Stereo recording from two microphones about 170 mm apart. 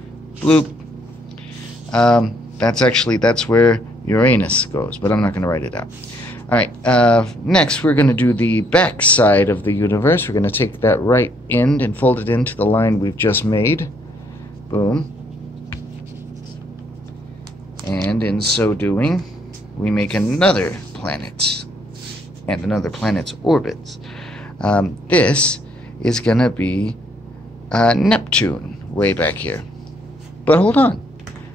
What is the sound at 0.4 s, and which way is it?
Speech, 10° left (ahead or behind).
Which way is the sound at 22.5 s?
Centre (ahead or behind).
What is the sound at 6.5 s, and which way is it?
Speech, 5° left (ahead or behind).